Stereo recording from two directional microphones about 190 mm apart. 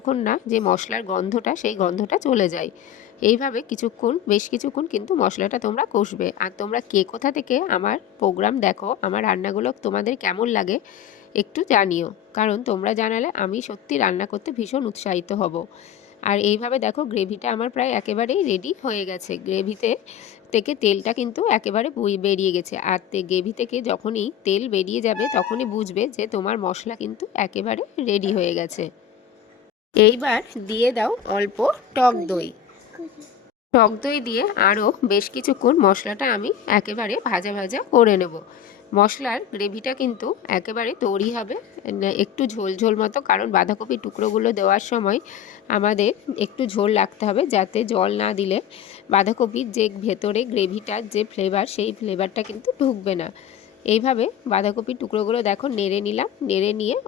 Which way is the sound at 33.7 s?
50° left (ahead or behind).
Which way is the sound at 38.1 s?
45° left (ahead or behind).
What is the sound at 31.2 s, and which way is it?
A woman's voice, 60° left (ahead or behind).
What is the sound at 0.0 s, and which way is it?
Speech, 40° left (ahead or behind).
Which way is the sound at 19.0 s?
40° left (ahead or behind).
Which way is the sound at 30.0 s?
60° left (ahead or behind).